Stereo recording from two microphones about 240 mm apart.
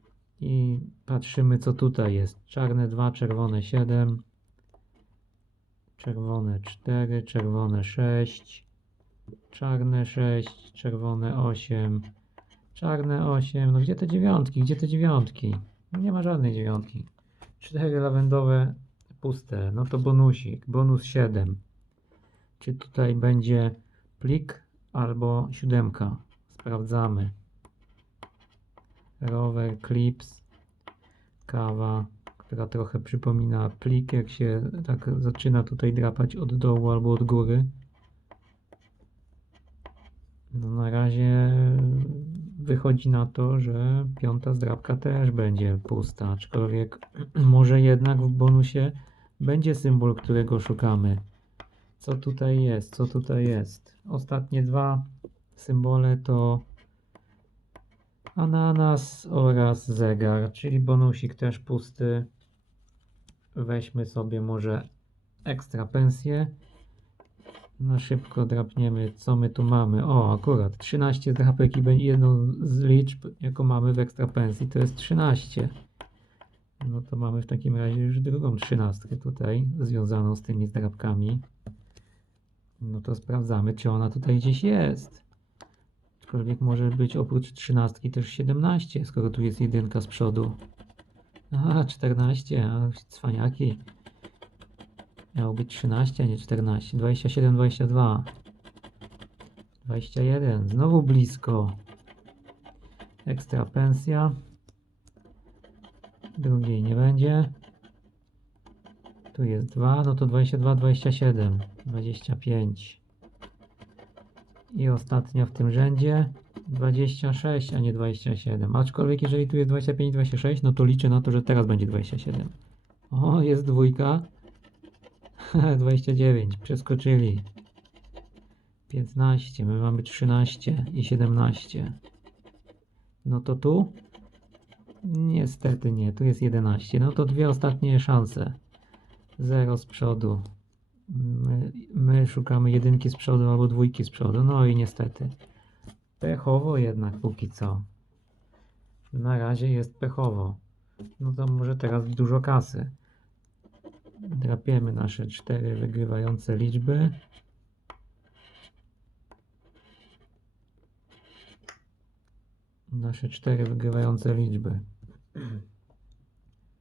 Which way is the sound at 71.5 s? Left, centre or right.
Right.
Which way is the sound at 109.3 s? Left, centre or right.
Right.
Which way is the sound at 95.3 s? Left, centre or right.
Right.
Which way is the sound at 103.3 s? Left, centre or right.
Right.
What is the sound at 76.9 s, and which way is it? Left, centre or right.
Speech, centre.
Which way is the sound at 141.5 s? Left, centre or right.
Right.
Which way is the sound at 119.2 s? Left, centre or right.
Right.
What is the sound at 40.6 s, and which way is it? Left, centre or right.
Speech, centre.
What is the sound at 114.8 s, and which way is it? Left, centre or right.
Speech, centre.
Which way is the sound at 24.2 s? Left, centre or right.
Right.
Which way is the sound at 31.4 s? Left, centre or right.
Centre.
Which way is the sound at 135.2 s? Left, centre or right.
Right.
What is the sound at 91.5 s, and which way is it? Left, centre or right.
Speech, right.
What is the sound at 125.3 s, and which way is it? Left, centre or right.
Speech, right.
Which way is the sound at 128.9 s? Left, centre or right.
Right.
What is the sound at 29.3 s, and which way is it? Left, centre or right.
Speech, centre.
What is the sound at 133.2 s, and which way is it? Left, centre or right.
Speech, right.